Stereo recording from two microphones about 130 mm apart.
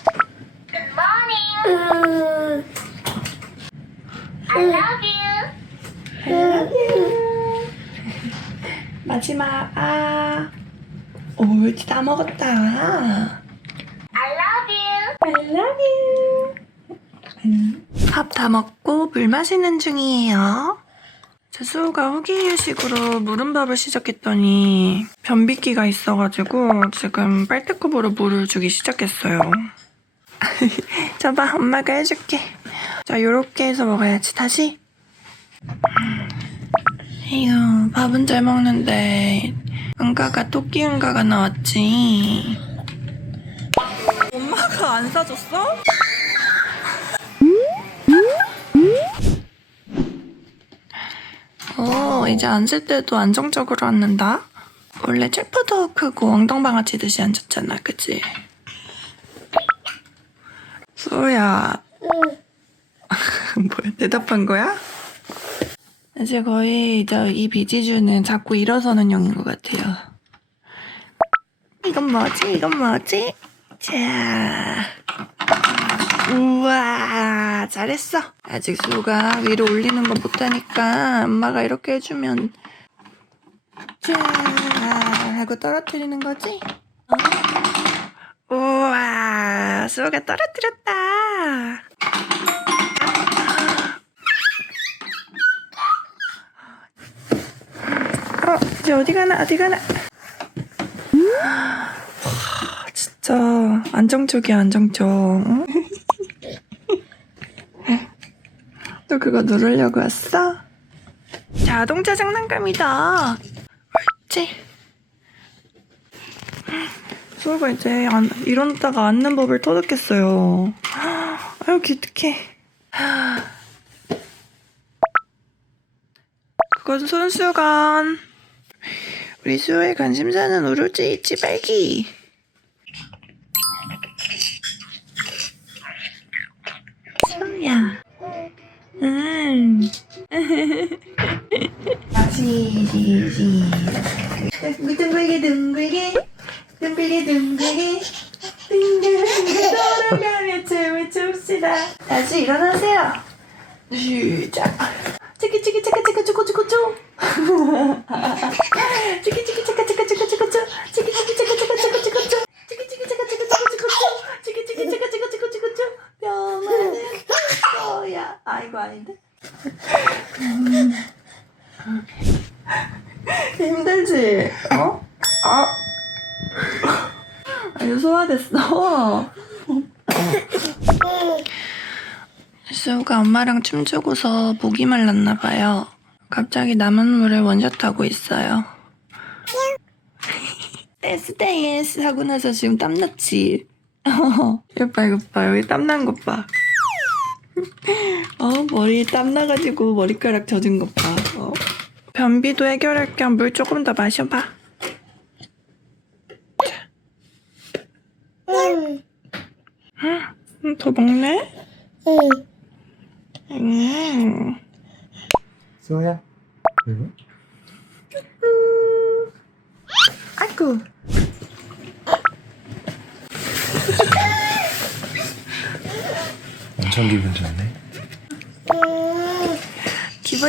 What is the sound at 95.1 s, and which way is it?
Dog, 5° right (ahead or behind).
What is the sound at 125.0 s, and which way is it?
Plop, centre (ahead or behind).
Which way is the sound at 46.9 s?
20° left (ahead or behind).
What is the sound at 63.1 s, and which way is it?
Speech, 35° right (ahead or behind).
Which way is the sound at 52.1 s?
35° right (ahead or behind).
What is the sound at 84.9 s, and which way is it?
Speech, 35° left (ahead or behind).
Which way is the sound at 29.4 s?
Centre (ahead or behind).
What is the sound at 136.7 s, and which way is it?
Chewing, centre (ahead or behind).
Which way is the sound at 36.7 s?
Centre (ahead or behind).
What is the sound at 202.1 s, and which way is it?
Speech, 10° left (ahead or behind).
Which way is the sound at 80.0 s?
10° left (ahead or behind).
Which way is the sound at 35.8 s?
Centre (ahead or behind).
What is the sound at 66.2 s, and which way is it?
Speech, 50° left (ahead or behind).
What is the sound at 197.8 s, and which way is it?
Speech, 35° left (ahead or behind).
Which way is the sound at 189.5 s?
Centre (ahead or behind).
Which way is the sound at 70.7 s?
35° left (ahead or behind).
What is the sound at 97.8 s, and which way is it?
Wild animals, 20° right (ahead or behind).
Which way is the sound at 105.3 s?
25° right (ahead or behind).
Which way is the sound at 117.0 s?
25° left (ahead or behind).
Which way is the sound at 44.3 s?
20° left (ahead or behind).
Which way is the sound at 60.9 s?
25° right (ahead or behind).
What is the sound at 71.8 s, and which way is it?
Wail, 20° left (ahead or behind).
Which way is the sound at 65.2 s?
5° right (ahead or behind).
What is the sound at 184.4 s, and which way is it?
Speech, 5° left (ahead or behind).